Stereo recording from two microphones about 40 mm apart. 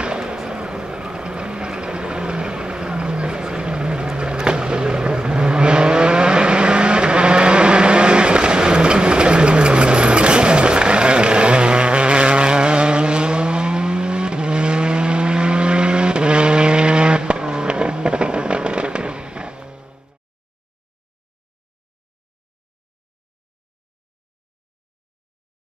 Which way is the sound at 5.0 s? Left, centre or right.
Right.